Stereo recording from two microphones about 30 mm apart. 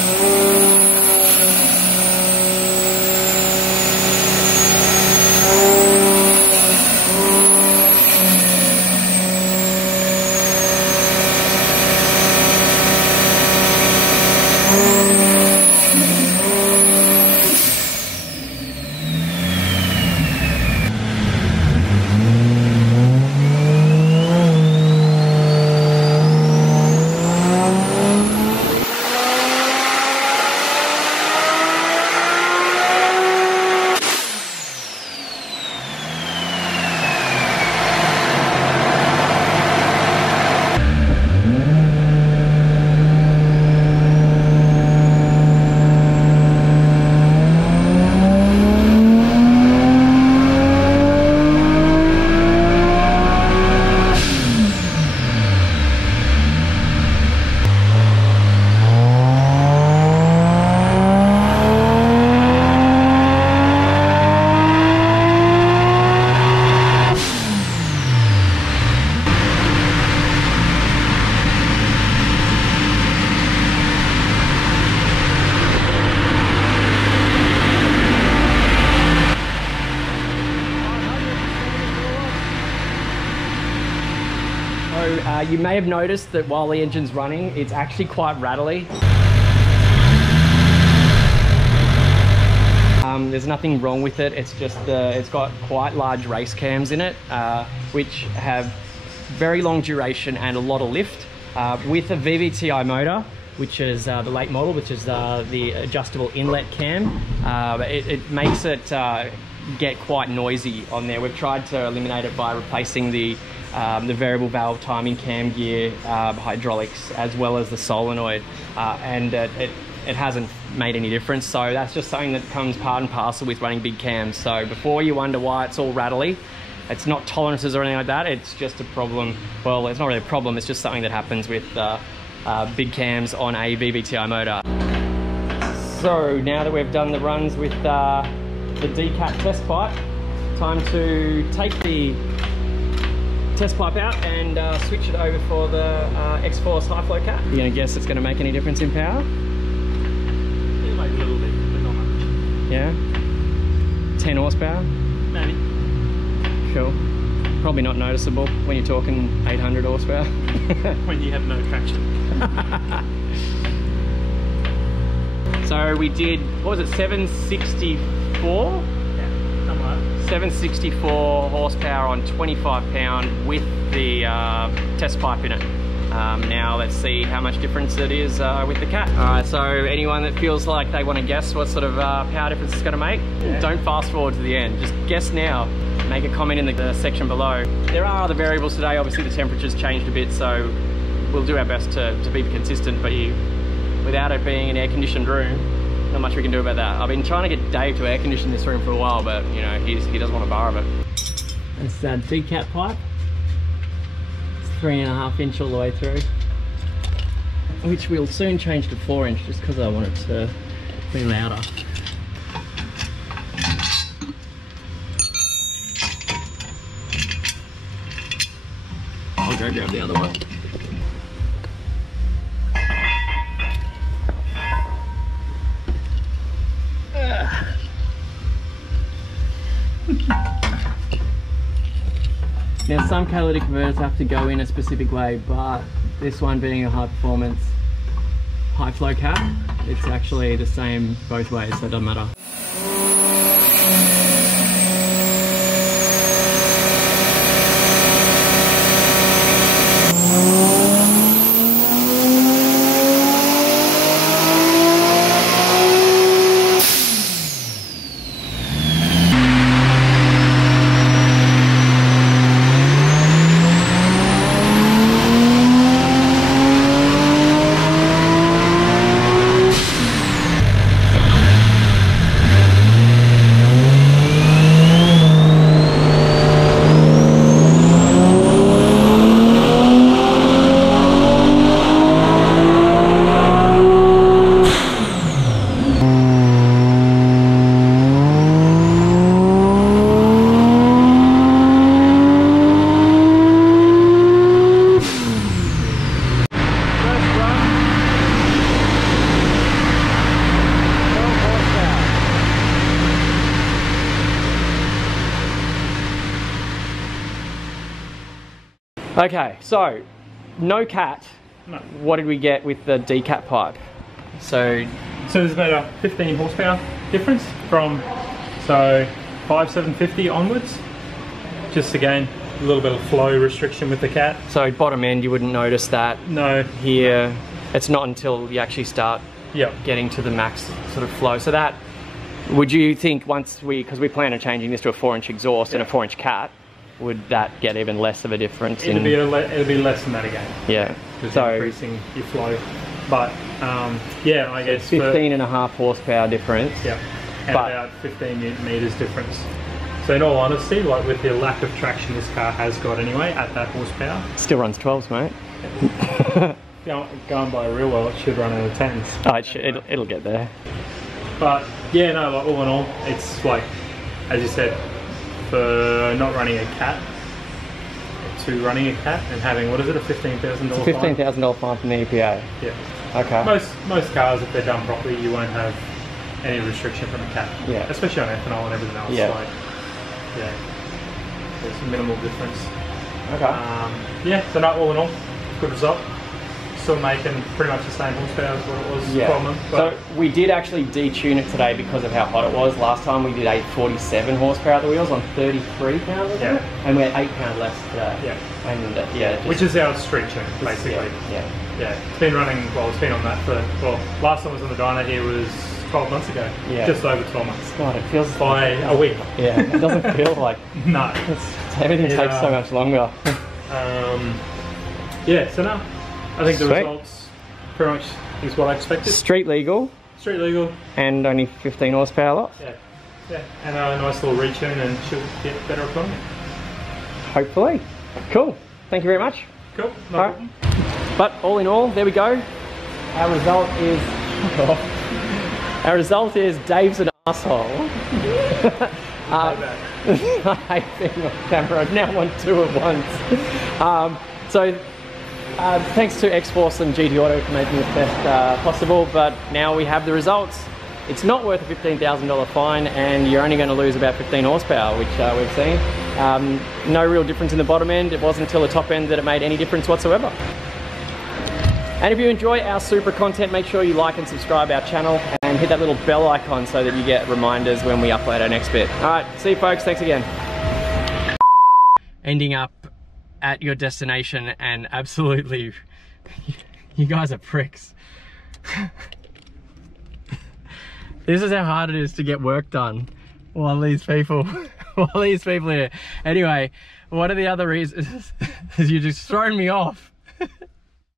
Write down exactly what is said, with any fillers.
Uh, you may have noticed that while the engine's running, it's actually quite rattly. Um, there's nothing wrong with it. It's just the, it's got quite large race cams in it, uh, which have very long duration and a lot of lift. Uh, with a V V T I motor, which is uh, the late model, which is uh, the adjustable inlet cam, uh, it, it makes it uh, get quite noisy on there. We've tried to eliminate it by replacing the Um, the variable valve timing cam gear uh, hydraulics as well as the solenoid, uh, and uh, it, it hasn't made any difference. So that's just something that comes part and parcel with running big cams. So before you wonder why it's all rattly, it's not tolerances or anything like that. It's just a problem. Well, it's not really a problem. It's just something that happens with uh, uh, big cams on a V V T I motor. So now that we've done the runs with uh, the D CAT test pipe, time to take the test pipe out and uh, switch it over for the uh, X-Force high flow cat. You gonna guess it's gonna make any difference in power? It might be a little bit, but not much. Yeah? ten horsepower? Maybe. Cool. Probably not noticeable when you're talking eight hundred horsepower. When you have no traction. So we did, what was it, seven sixty-four? seven sixty-four horsepower on twenty-five pound with the uh, test pipe in it. Um, now let's see how much difference it is uh, with the cat. Alright, so anyone that feels like they want to guess what sort of uh, power difference it's going to make, yeah. Don't fast forward to the end, just guess now. Make a comment in the, the section below. There are other variables today, obviously the temperature's changed a bit, so we'll do our best to, to be consistent, but you, without it being an air-conditioned room, not much we can do about that. I've been trying to get Dave to air condition this room for a while, but you know, he's, he doesn't want a bar of it. That's that D CAT pipe. It's three and a half inch all the way through, which we'll soon change to four inch just because I want it to be louder. I'll go grab the other one. Now some catalytic converters have to go in a specific way, but this one being a high performance high flow cat, it's actually the same both ways, so it doesn't matter. Okay, so no cat. No. What did we get with the decat pipe? So, so there's about a fifteen horsepower difference from so five seven fifty onwards. Just again a little bit of flow restriction with the cat. So bottom end, you wouldn't notice that. No. Here, no. It's not until you actually start yep. getting to the max sort of flow. So that, would you think once we, because we plan on changing this to a four inch exhaust yep. and a four inch cat, would that get even less of a difference? It'll in, be a le it'll be less than that again. Yeah. Because so, you're increasing your flow. But um, yeah, I guess fifteen and a half horsepower difference. Yeah. And but, about fifteen newton meters difference. So in all honesty, like with the lack of traction this car has got anyway at that horsepower. Still runs twelves, mate. going, going by real well, it should run out of tens. Oh, it should, it'll, it'll get there. But yeah, no, like all in all, it's like, as you said, for not running a cat to running a cat and having, what is it, a fifteen thousand dollar fine? fifteen thousand dollar fine from the E P A. Yeah. Okay. Most most cars, if they're done properly, you won't have any restriction from a cat. Yeah. Especially on ethanol and everything else. Yeah. Like, yeah. There's a minimal difference. Okay. Um, yeah, so no, all in all, good result. Still making pretty much the same horsepower as what it was yeah. twelve months. So we did actually detune it today because of how hot it was. Last time we did eight forty-seven horsepower at the wheels on thirty-three pounds, yeah. and we're eight pound less today. Yeah. And uh, yeah, just, which is our street tune, basically. Yeah. yeah. Yeah. It's been running. Well, it's been on that for well. Last time I was on the dyno here was twelve months ago. Yeah. Just over twelve months. God, it feels by a week. Yeah. It doesn't feel like no. It's, everything it, takes uh, so much longer. um. Yeah. So now. I think the Sweet. results pretty much is what I expected. Street legal. Street legal. And only fifteen horsepower loss. Yeah. Yeah. And a nice little retune and she'll get better autonomy. Hopefully. Cool. Thank you very much. Cool. No all problem. Right. But all in all, there we go. Our result is our result is Dave's an asshole. uh, I hate being on camera. I now want two at once. Um, so Uh, thanks to X-Force and G T Auto for making this best uh, possible, but now we have the results. It's not worth a fifteen thousand dollar fine and you're only going to lose about fifteen horsepower, which uh, we've seen. Um, no real difference in the bottom end. It wasn't until the top end that it made any difference whatsoever. And if you enjoy our Supra content, make sure you like and subscribe our channel and hit that little bell icon so that you get reminders when we upload our next bit. Alright, see you folks, thanks again. Ending up at your destination and absolutely you guys are pricks. This is how hard it is to get work done while these people while these people are here. Anyway, what are the other reasons? You're just throwing me off.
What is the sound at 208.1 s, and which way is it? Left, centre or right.
Speech, centre.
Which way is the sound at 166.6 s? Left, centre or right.
Right.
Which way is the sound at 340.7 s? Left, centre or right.
Left.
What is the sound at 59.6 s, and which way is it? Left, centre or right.
Vehicle, right.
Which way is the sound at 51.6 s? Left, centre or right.
Right.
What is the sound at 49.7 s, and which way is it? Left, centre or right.
Vehicle, centre.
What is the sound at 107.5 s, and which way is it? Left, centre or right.
Speech, centre.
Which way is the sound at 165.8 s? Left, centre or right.
Right.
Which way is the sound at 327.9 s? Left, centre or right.
Centre.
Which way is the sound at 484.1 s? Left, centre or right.
Right.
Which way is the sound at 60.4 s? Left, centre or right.
Right.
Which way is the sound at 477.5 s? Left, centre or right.
Centre.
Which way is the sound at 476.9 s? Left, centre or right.
Centre.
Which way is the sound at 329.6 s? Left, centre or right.
Centre.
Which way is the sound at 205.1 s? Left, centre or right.
Right.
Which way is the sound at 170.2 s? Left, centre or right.
Right.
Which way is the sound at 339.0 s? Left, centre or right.
Centre.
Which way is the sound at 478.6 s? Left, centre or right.
Right.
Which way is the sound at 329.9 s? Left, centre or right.
Centre.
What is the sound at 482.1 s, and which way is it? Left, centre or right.
Speech, right.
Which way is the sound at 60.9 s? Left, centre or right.
Right.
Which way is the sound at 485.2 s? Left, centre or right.
Centre.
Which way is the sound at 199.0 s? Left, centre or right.
Centre.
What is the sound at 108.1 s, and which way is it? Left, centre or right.
Speech, right.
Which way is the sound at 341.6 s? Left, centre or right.
Centre.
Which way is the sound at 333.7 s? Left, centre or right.
Left.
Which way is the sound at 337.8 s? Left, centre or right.
Left.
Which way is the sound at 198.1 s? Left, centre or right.
Centre.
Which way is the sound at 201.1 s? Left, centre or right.
Centre.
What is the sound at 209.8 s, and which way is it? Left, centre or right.
Speech, right.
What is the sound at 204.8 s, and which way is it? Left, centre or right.
Speech, centre.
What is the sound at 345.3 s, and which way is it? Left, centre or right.
Speech, left.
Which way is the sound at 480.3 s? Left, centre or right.
Centre.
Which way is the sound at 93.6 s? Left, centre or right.
Centre.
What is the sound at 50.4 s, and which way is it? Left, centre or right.
Vehicle, right.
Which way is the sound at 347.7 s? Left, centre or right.
Centre.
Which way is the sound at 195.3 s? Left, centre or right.
Right.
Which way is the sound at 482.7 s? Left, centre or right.
Centre.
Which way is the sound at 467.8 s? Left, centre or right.
Centre.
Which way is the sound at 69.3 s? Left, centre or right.
Centre.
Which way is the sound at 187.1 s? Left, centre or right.
Right.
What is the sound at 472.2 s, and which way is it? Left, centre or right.
A man's voice, centre.